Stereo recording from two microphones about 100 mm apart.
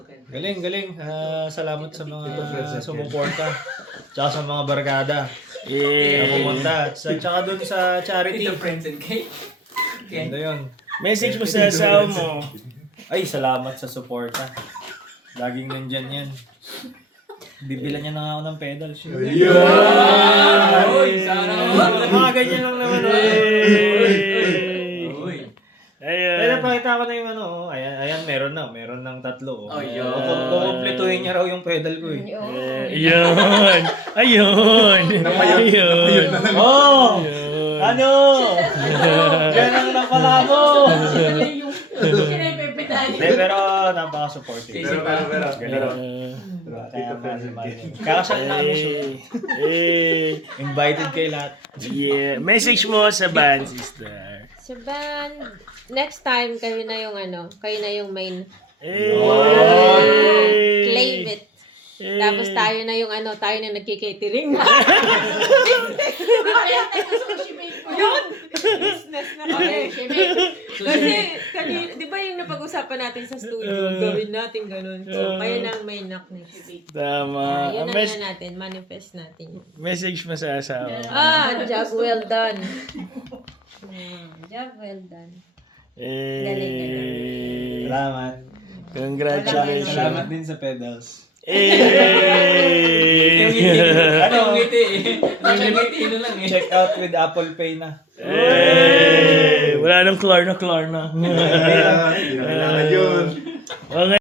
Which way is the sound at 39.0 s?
35° right (ahead or behind).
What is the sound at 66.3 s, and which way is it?
A woman's voice, 25° right (ahead or behind).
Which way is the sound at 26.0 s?
25° right (ahead or behind).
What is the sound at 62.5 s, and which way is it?
A woman's voice, 40° right (ahead or behind).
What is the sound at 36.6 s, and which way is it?
Speech, 35° right (ahead or behind).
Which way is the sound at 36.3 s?
15° right (ahead or behind).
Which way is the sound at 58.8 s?
55° right (ahead or behind).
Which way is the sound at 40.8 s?
50° right (ahead or behind).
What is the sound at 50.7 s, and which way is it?
Speech, 40° right (ahead or behind).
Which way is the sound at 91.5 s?
30° right (ahead or behind).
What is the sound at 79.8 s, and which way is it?
Speech, 40° right (ahead or behind).